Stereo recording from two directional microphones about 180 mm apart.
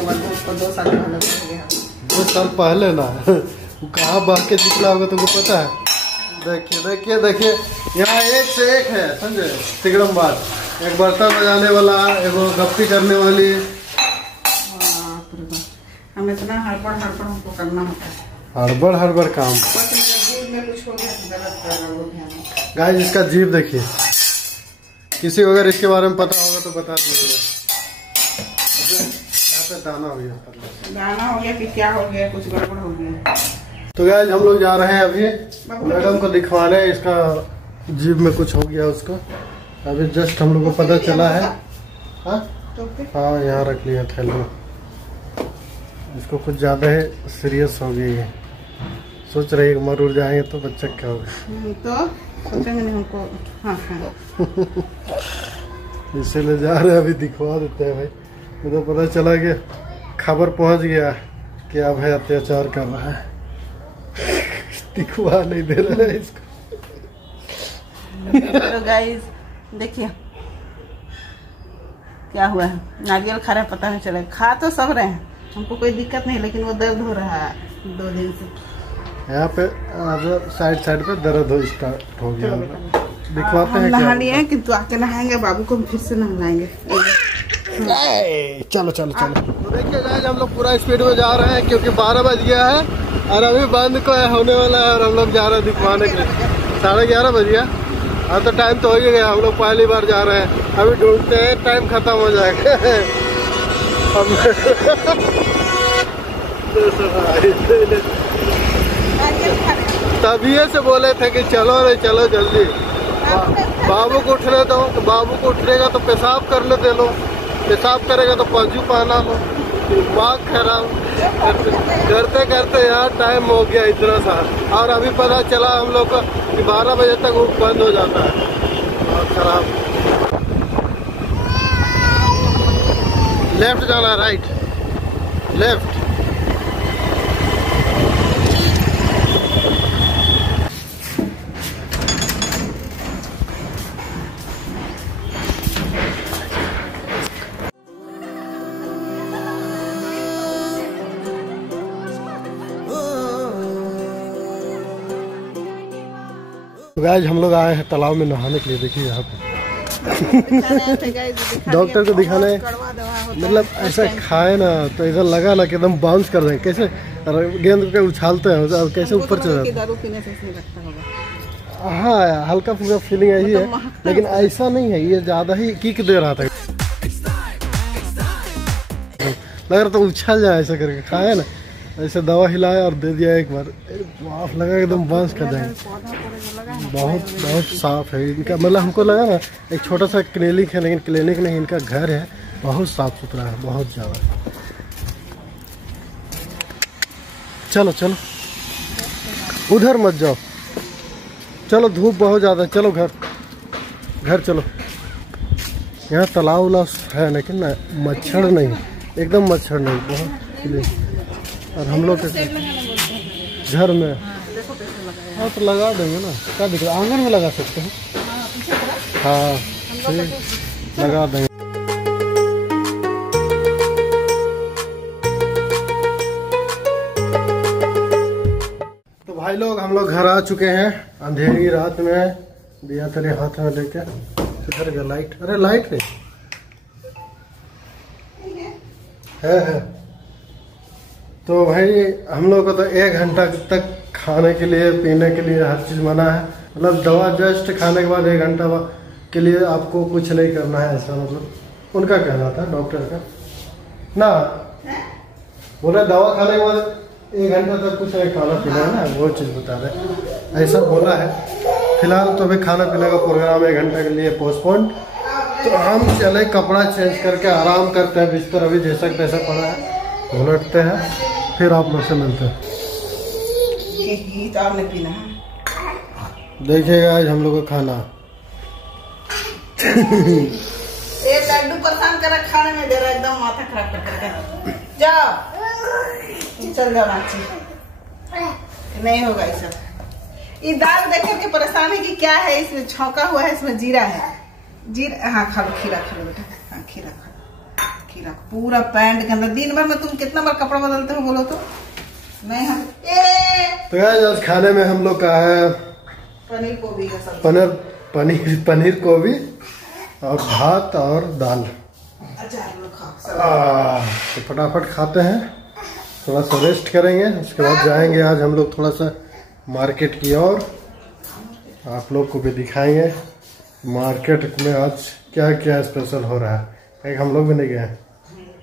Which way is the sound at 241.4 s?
10° right (ahead or behind).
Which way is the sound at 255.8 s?
20° right (ahead or behind).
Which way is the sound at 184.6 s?
5° right (ahead or behind).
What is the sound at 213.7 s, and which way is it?
Speech, 5° right (ahead or behind).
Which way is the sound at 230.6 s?
10° right (ahead or behind).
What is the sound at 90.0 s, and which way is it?
A woman's voice, centre (ahead or behind).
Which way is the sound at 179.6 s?
Centre (ahead or behind).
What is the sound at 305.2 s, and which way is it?
A child's voice, 10° right (ahead or behind).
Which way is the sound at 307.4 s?
15° right (ahead or behind).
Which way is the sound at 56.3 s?
10° right (ahead or behind).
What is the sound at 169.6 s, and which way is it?
Speech, 30° right (ahead or behind).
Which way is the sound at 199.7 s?
5° right (ahead or behind).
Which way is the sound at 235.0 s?
15° right (ahead or behind).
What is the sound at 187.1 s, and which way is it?
Speech, 20° right (ahead or behind).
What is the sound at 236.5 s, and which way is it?
Finger snapping, 50° right (ahead or behind).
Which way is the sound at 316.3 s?
10° right (ahead or behind).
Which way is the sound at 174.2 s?
10° right (ahead or behind).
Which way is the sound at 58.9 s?
10° right (ahead or behind).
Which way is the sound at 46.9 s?
10° right (ahead or behind).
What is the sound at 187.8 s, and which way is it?
Speech, 5° right (ahead or behind).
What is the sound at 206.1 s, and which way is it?
Speech, 10° right (ahead or behind).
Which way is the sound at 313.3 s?
15° right (ahead or behind).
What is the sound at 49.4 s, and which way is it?
Speech, 20° right (ahead or behind).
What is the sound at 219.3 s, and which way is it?
Speech, 5° right (ahead or behind).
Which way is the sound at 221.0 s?
10° right (ahead or behind).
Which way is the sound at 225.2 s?
Centre (ahead or behind).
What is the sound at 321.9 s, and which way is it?
A child's voice, 10° right (ahead or behind).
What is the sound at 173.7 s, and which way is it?
Speech, 30° right (ahead or behind).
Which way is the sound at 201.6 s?
5° right (ahead or behind).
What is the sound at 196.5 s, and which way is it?
Vehicle, 10° right (ahead or behind).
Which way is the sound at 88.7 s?
20° right (ahead or behind).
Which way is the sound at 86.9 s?
30° right (ahead or behind).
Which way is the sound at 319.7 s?
10° right (ahead or behind).